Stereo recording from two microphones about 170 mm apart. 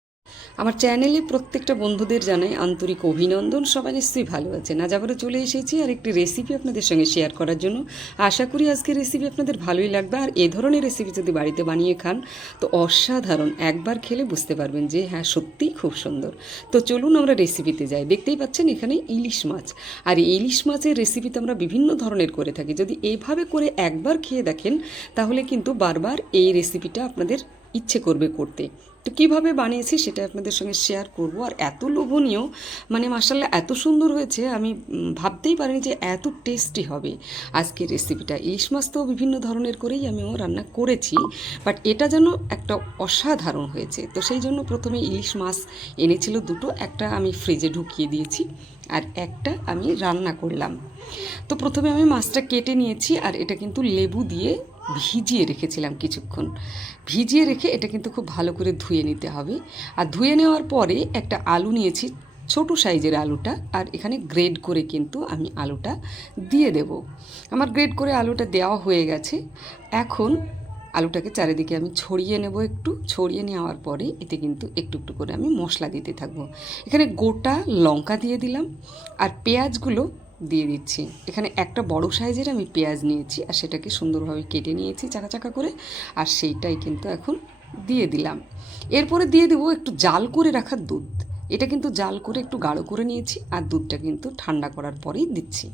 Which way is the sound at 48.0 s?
Centre (ahead or behind).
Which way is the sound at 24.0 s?
5° left (ahead or behind).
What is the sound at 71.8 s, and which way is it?
Speech, 5° right (ahead or behind).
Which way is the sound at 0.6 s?
5° right (ahead or behind).